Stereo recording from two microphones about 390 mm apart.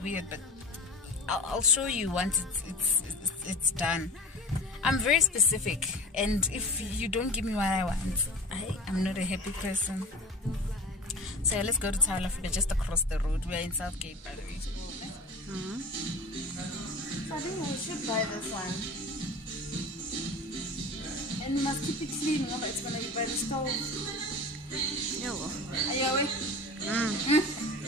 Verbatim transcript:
weird, but I'll, I'll show you once it's, it's it's it's done. I'm very specific, and if you don't give me what I want, I am not a happy person. So yeah, let's go to South Africa, just across the road. We're in Southgate, by the way. Mm-hmm. So I think we should buy this one. And we must keep it clean, no? It's gonna be by the stove. Yeah, well. Are you awake? Mm.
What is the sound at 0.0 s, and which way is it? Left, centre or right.
Speech, centre.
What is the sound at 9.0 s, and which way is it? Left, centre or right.
Speech, centre.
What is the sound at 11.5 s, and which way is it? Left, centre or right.
Speech, centre.